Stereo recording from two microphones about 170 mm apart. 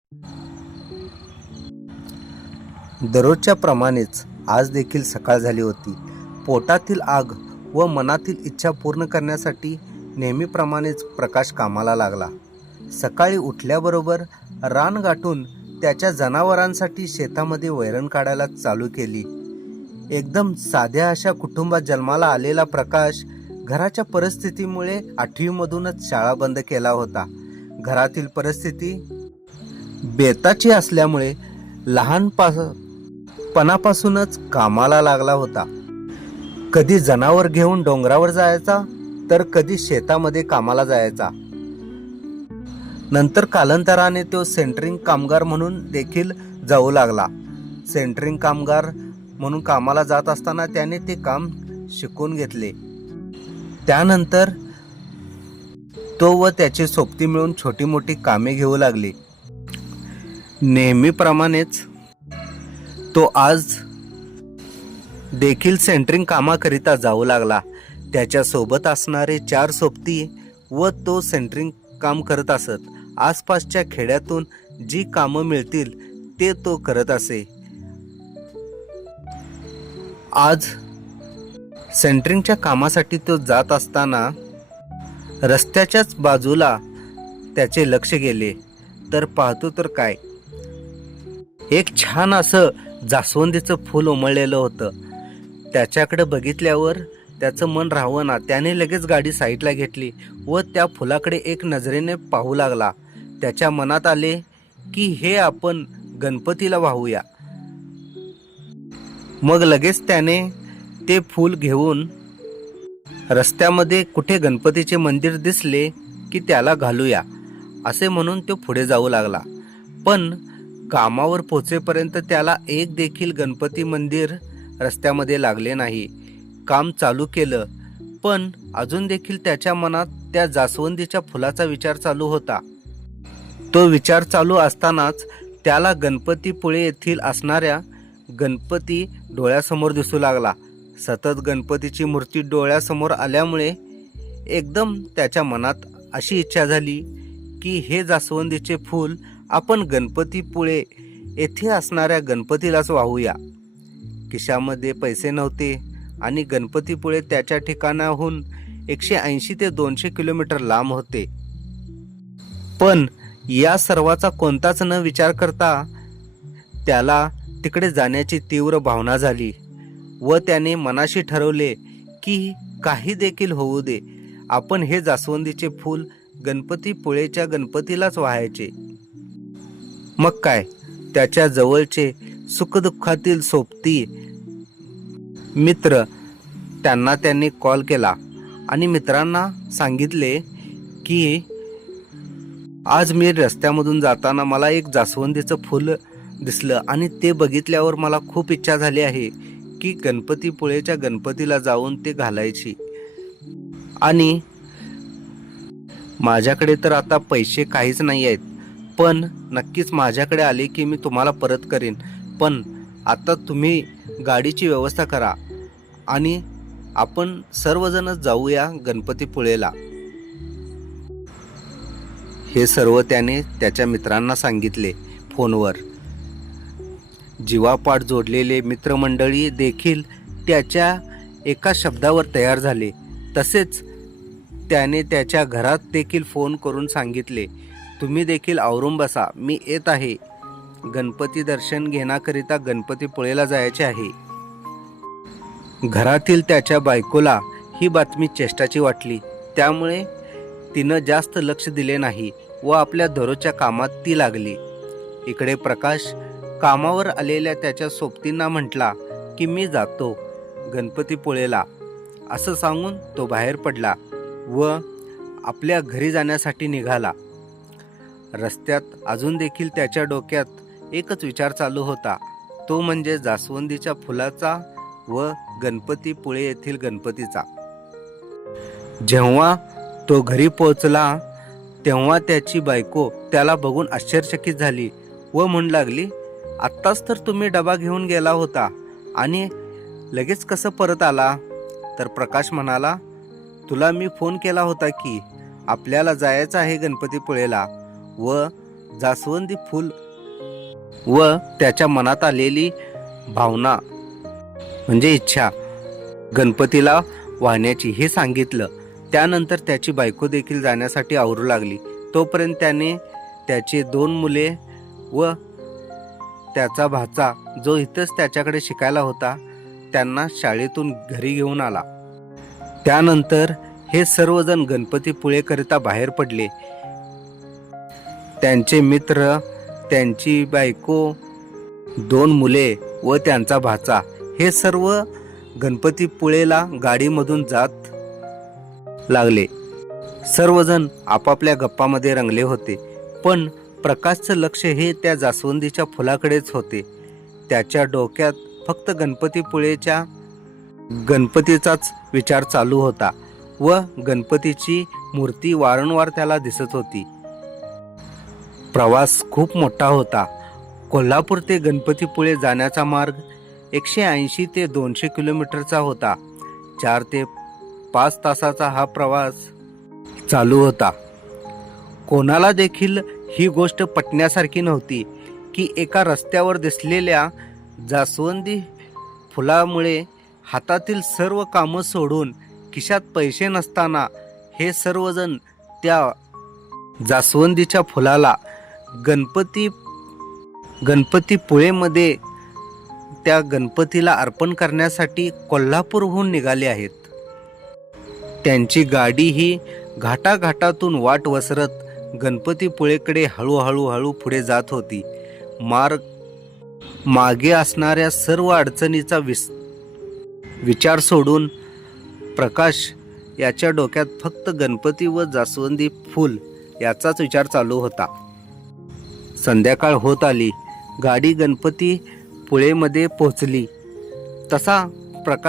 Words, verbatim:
दररोजच्या प्रमाणेच आज देखील सकाळ झाली होती. पोटातील आग व मनातील इच्छा पूर्ण करण्यासाठी नेहमीप्रमाणेच प्रकाश कामाला लागला. सकाळी उठल्याबरोबर रान गाठून त्याच्या जनावरांसाठी शेतामध्ये वैरण काढायला चालू केली. एकदम साध्या अशा कुटुंबात जन्माला आलेला प्रकाश घराच्या परिस्थितीमुळे आठवीमधूनच शाळा बंद केला होता. घरातील परिस्थिती बेताची असल्यामुळे लहानपणापासूनच कामाला लागला होता. कधी जनावर घेऊन डोंगरावर जायचा तर कधी शेतामध्ये कामाला जायचा. नंतर कालांतराने तो सेंटरिंग कामगार म्हणून देखील जाऊ लागला. सेंटरिंग कामगार म्हणून कामाला जात असताना त्याने ते काम शिकून घेतले. त्यानंतर तो व त्याचे सोबती मिळून छोटी मोठी कामे घेऊ लागले. नेहमीप्रमाणेच तो आज देखील सेंटरिंग कामाकरिता जाऊ लागला. त्याच्या सोबत असणारे चार सोबती व तो सेंटरिंग काम करत असत. आसपासच्या खेड्यातून जी कामं मिळतील ते तो करत असे. आज सेंटरिंगच्या कामासाठी तो जात असताना रस्त्याच्याच बाजूला त्याचे लक्ष गेले तर पाहतो तर काय, एक छान असं जास्वंदीचं फूल उमळलेलं होतं. त्याच्याकडे बघितल्यावर त्याचं मन राहवना. त्याने लगेच गाडी साईडला घेतली व त्या फुलाकडे एक नजरेने पाहू लागला. त्याच्या मनात आले की हे आपण गणपतीला वाहूया. मग लगेच त्याने ते फूल घेऊन रस्त्यामध्ये कुठे गणपतीचे मंदिर दिसले की त्याला घालूया असे म्हणून तो पुढे जाऊ लागला. पण कामावर पोचेपर्यंत त्याला एक देखील गणपती मंदिर रस्त्यामध्ये लागले नाही. काम चालू केलं पण अजून देखील त्याच्या मनात त्या जास्वंदीच्या फुलाचा विचार चालू होता. तो विचार चालू असतानाच त्याला गणपतीपुळे येथील असणाऱ्या गणपती डोळ्यासमोर दिसू लागला. सतत गणपतीची मूर्ती डोळ्यासमोर आल्यामुळे एकदम त्याच्या मनात अशी इच्छा झाली की हे जास्वंदीचे फूल आपण गणपतीपुळे येथे असणाऱ्या गणपतीलाच वाहूया. खिशामध्ये पैसे नव्हते आणि गणपतीपुळे त्याच्या ठिकाणाहून एकशे ऐंशी ते दोनशे किलोमीटर लांब होते. पण या सर्वाचा कोणताच न विचार करता त्याला तिकडे जाण्याची तीव्र भावना झाली व त्याने मनाशी ठरवले की काही देखील होऊ दे, आपण हे जास्वंदीचे फूल गणपतीपुळेच्या गणपतीलाच वाहायचे. मग काय, त्याच्या जवळचे सुखदुःखातील सोबती मित्र त्यांना त्यांनी कॉल केला आणि मित्रांना सांगितले की आज मी रस्त्यामधून जाताना मला एक जास्वंदीचं फूल दिसलं आणि ते बघितल्यावर मला खूप इच्छा झाली आहे की गणपतीपुळेच्या गणपतीला जाऊन ते घालायची. आणि माझ्याकडे तर आता पैसे काहीच नाही आहेत, पण नक्कीच माझ्याकडे आले की मी तुम्हाला परत करेन. पण आता तुम्ही गाडीची व्यवस्था करा आणि आपण सर्वजण जाऊया गणपतीपुळेला. हे सर्व त्याने त्याच्या मित्रांना सांगितले फोनवर. जीवापाड जोडलेले मित्रमंडळी देखील त्याच्या एका शब्दावर तयार झाले. तसेच त्याने त्याच्या घरात देखील फोन करून सांगितले, तुम्ही देखील आवरून बसा, मी येत आहे. गणपती दर्शन घेण्याकरिता गणपतीपुळेला जायचे आहे. घरातील त्याच्या बायकोला ही बातमी चेष्टाची वाटली. त्यामुळे तिनं जास्त लक्ष दिले नाही व आपल्या दररोजच्या कामात ती लागली. इकडे प्रकाश कामावर आलेल्या त्याच्या सोबतींना म्हटला की मी जातो गणपतीपुळेला, असं सांगून तो बाहेर पडला व आपल्या घरी जाण्यासाठी निघाला. रस्त्यात अजून देखील त्याच्या डोक्यात एकच विचार चालू होता, तो म्हणजे जास्वंदीच्या फुलाचा व गणपतीपुळे येथील गणपतीचा. जेव्हा तो घरी पोहोचला तेव्हा त्याची बायको त्याला बघून आश्चर्यचकित झाली व म्हणू लागली, आत्ताच तर तुम्ही डबा घेऊन गेला होता आणि लगेच कसं परत आला? तर प्रकाश म्हणाला, तुला मी फोन केला होता की आपल्याला जायचं आहे गणपतीपुळेला व जास्वंदी फूल व त्याच्या मनात आलेली भावना म्हणजे इच्छा गणपतीला वाहण्याची हे सांगितलं. त्यानंतर त्याची बायको देखील जाण्यासाठी आवरू लागली. तोपर्यंत त्याने त्याचे दोन मुले व त्याचा भाचा जो इथंच त्याच्याकडे शिकायला होता त्यांना शाळेतून घरी घेऊन आला. त्यानंतर हे सर्वजण गणपतीपुळेकरिता बाहेर पडले. त्यांचे मित्र, त्यांची बायको, दोन मुले व त्यांचा भाचा हे सर्व गणपतीपुळेला गाडीमधून जात लागले. सर्वजण आपापल्या गप्पामध्ये रंगले होते, पण प्रकाशचं लक्ष हे त्या जास्वंदीच्या फुलाकडेच होते. त्याच्या डोक्यात फक्त गणपतीपुळेच्या गणपतीचाच विचार चालू होता व गणपतीची मूर्ती वारंवार त्याला दिसत होती. प्रवास खूप मोठा होता. कोल्हापूर ते गणपतीपुळे जाण्याचा मार्ग एकशे ऐंशी ते दोनशे किलोमीटरचा होता. चार ते पाच तासाचा हा प्रवास चालू होता. कोणाला देखील ही गोष्ट पटण्यासारखी नव्हती की एका रस्त्यावर दिसलेल्या जास्वंदी फुलामुळे हातातील सर्व कामं सोडून खिशात पैसे नसताना हे सर्वजण त्या जास्वंदीच्या फुलाला गणपती गणपतीपुळेमध्ये त्या गणपतीला अर्पण करण्यासाठी कोल्हापूरहून निघाले आहेत. त्यांची गाडी ही घाटाघाटातून वाट वसरत गणपतीपुळेकडे हळूहळू हळू पुढे जात होती. मार्ग मागे असणाऱ्या सर्व अडचणीचा विस विचार सोडून प्रकाश याच्या डोक्यात फक्त गणपती व जास्वंदी फूल याचाच विचार चालू होता. संध्याकाळ होत आली. गाडी गणपतीपुळेमध्ये पोहोचली. तसा प्रकाश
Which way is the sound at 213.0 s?
20° right (ahead or behind).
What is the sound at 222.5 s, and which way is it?
Speech, 15° right (ahead or behind).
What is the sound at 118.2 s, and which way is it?
Speech, 10° right (ahead or behind).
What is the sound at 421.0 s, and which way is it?
Speech, 20° right (ahead or behind).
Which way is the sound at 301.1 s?
10° right (ahead or behind).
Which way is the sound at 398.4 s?
5° right (ahead or behind).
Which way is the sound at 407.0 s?
5° right (ahead or behind).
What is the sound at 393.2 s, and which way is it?
Speech, 5° right (ahead or behind).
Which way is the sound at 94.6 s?
10° right (ahead or behind).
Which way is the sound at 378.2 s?
5° right (ahead or behind).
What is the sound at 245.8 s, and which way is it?
Speech, 10° right (ahead or behind).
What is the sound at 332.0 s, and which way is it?
Speech, 10° right (ahead or behind).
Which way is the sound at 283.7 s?
10° right (ahead or behind).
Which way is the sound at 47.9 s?
20° right (ahead or behind).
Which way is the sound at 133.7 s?
15° right (ahead or behind).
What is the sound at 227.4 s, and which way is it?
Speech, 15° right (ahead or behind).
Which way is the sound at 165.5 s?
20° right (ahead or behind).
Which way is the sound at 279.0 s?
10° right (ahead or behind).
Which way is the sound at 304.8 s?
10° right (ahead or behind).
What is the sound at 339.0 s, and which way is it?
Speech, 10° right (ahead or behind).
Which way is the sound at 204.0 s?
15° right (ahead or behind).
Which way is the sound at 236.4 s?
5° right (ahead or behind).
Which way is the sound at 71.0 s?
20° right (ahead or behind).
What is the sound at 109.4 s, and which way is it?
Speech, 15° right (ahead or behind).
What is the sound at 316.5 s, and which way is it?
A man's voice, 10° right (ahead or behind).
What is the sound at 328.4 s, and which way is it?
A man's voice, 15° right (ahead or behind).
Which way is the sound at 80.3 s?
20° right (ahead or behind).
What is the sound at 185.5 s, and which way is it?
Speech, 15° right (ahead or behind).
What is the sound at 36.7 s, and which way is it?
Speech, 20° right (ahead or behind).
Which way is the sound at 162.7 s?
20° right (ahead or behind).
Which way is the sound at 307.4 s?
10° right (ahead or behind).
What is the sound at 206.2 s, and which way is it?
A man's voice, 15° right (ahead or behind).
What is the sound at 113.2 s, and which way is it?
Speech, 15° right (ahead or behind).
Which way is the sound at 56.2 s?
20° right (ahead or behind).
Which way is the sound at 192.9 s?
15° right (ahead or behind).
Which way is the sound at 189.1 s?
15° right (ahead or behind).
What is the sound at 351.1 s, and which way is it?
Speech, 15° right (ahead or behind).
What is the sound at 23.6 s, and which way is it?
Speech, 25° right (ahead or behind).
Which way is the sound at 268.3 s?
10° right (ahead or behind).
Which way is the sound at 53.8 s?
20° right (ahead or behind).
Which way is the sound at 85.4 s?
15° right (ahead or behind).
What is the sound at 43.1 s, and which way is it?
A man's voice, 20° right (ahead or behind).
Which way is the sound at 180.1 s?
15° right (ahead or behind).